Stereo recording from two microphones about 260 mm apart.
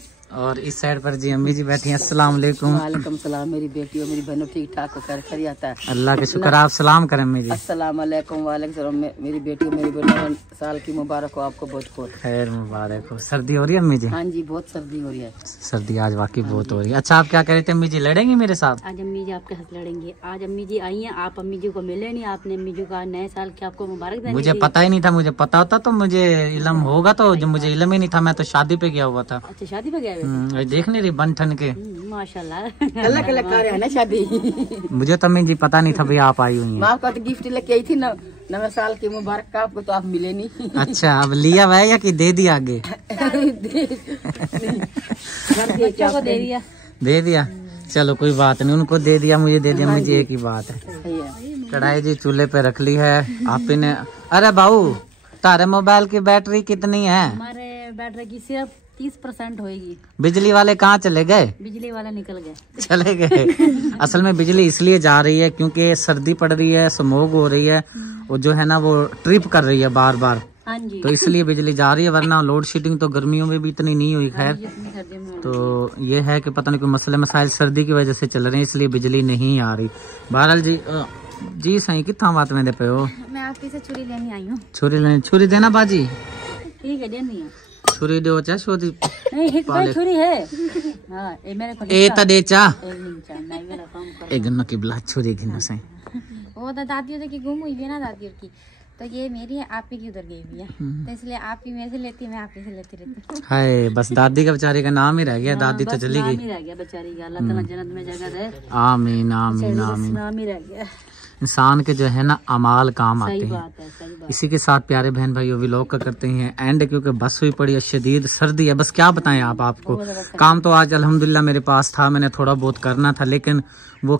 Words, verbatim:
और इस साइड पर जी अम्मी जी बैठी हैं। अस्सलाम वालेकुम। वालेकुम सलाम। मेरी बेटी और मेरी बहनों ठीक ठाक हो कर खरी आता है, अल्लाह का शुक्र। आप सलाम करें अम्मी जी। अस्सलाम वालेकुम। वालेकुम सलाम। मेरी बेटी और मेरी बहनों साल की मुबारक हो आपको, बहुत बहुत खैर मुबारक हो। सर्दी हो रही है अम्मी जी? हाँ जी बहुत सर्दी हो रही है। सर्दी आज वाकई बहुत हो रही है। अच्छा आप क्या कह रहे थे अम्मी जी, लड़ेंगी मेरे साथ? आज अम्मी जी आपके साथ लड़ेंगे। आज अम्मी जी आई हैं, आप अम्मी जी को मिले नहीं, आपने अम्मी जी का नए साल की आपको मुबारक देनी। मुझे पता ही नहीं था, मुझे पता होता तो मुझे इल्म होगा, तो जो मुझे इल्म ही नहीं था, मैं तो शादी पे गया हुआ था। अच्छा शादी पे गया? देखने रही बन ठन के माशाल्लाह अलग अलग कर रहे हैं ना शादी। मुझे तो अम्मी जी पता नहीं था भाई आप आई हुई हैं। माँ का तो गिफ्ट लेके आई थी ना नवे साल की मुबारक का, आपको तो आप मिले नहीं। अच्छा अब लिया हुआ है या कि दे दिया आगे? बच्चों को दे दिया। दे दिया, चलो कोई बात नहीं, उनको दे दिया मुझे दे दिया, मुझे एक ही बात है। कढ़ाई जी चूल्हे पे रख ली है आप ने। अरे बाबू तारे मोबाइल की बैटरी कितनी है? हमारे बैटरी की सिर्फ तीस परसेंट होगी। बिजली वाले कहाँ चले गए? बिजली वाले निकल गए। चले गए। असल में बिजली इसलिए जा रही है क्योंकि सर्दी पड़ रही है, स्मोग हो रही है, वो जो है ना वो ट्रिप कर रही है बार बार, हाँ जी। तो इसलिए बिजली जा रही है, वरना लोड शेडिंग तो गर्मियों में भी इतनी नहीं हुई। खैर तो ये है कि पता नहीं कोई मसले मसाइल सर्दी की वजह से चल रहे हैं, इसलिए बिजली नहीं आ रही। बहरहाल जी जी सही कितना बात में दे पे हो? मैं आपके से छुरी लेने आई हूँ। छुरी लेने? छुरी देना बाजी? ठीक है देनी है। छुरी दो चा छोटी नहीं कोई छुरी है। हां ए मेरे को ए त दे चा एक गन्ना की ब्ला छुरी गिना से वो तो दादी तो की गुम हुई है ना दादी की, तो ये मेरी है, आप ही की उधर गई हुई है, तो इसलिए आप ही मेरे से लेती, मैं आप ही से लेती रहती। हाय बस दादी का बेचारी का नाम ही रह गया। दादी तो चली गई, नाम ही रह गया बेचारी का। अल्लाह ताला जन्नत में जगह दे। आमीन आमीन आमीन। नाम ही रह गया। इंसान के जो है ना अमाल काम आते हैं। इसी के साथ प्यारे बहन भाइयों व्लॉग का करते हैं एंड, क्योंकि बस हुई पड़ी है, शदीद सर्दी है। बस क्या बताएं आप आपको, काम तो आज अल्हम्दुलिल्लाह मेरे पास था, मैंने थोड़ा बहुत करना था, लेकिन वो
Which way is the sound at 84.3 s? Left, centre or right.
Centre.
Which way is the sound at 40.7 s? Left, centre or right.
Centre.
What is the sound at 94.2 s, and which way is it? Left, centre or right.
Speech, centre.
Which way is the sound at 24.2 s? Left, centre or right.
Centre.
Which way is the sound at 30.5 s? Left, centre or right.
Centre.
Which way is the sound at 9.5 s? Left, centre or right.
Centre.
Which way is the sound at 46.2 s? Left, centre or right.
Left.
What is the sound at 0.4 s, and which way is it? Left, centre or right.
Speech, centre.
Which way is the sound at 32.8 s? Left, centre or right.
Left.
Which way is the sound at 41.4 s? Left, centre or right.
Centre.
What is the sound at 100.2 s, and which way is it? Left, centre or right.
Speech, centre.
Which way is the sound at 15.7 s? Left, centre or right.
Centre.